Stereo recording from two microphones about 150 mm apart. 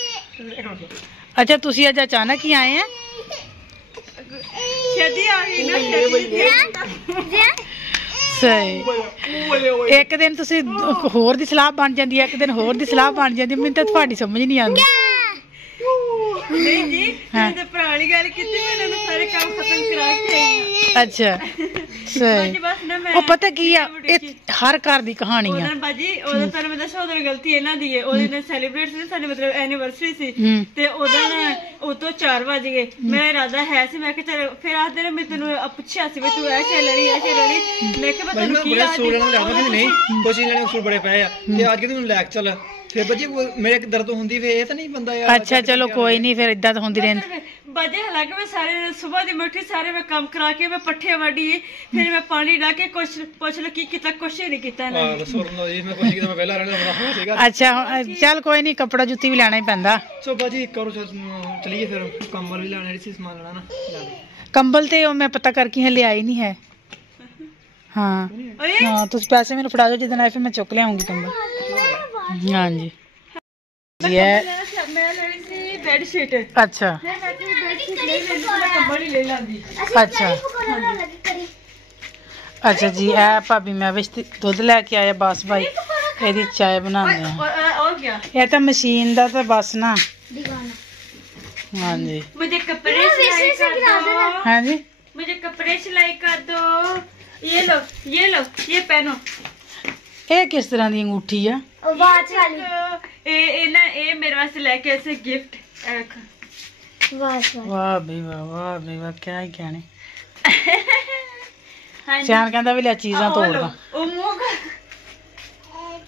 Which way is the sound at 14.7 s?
60° right (ahead or behind).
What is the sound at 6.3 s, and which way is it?
Speech, 70° right (ahead or behind).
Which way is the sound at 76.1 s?
10° right (ahead or behind).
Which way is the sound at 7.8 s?
15° right (ahead or behind).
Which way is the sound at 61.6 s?
75° right (ahead or behind).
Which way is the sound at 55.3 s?
25° right (ahead or behind).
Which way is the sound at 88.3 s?
10° right (ahead or behind).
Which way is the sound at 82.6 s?
20° right (ahead or behind).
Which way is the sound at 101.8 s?
45° left (ahead or behind).